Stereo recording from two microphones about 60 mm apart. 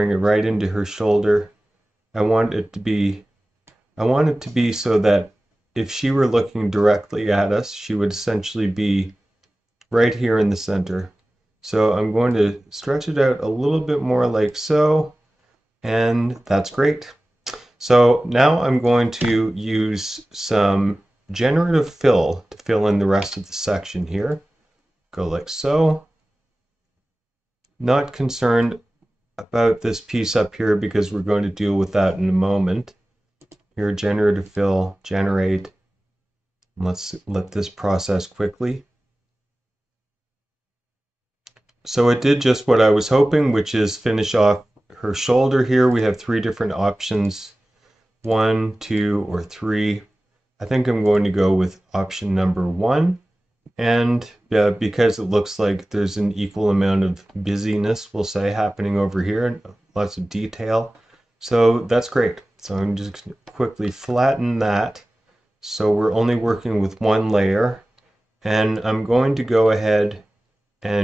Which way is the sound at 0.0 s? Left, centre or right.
Centre.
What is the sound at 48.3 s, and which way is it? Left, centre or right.
Speech, centre.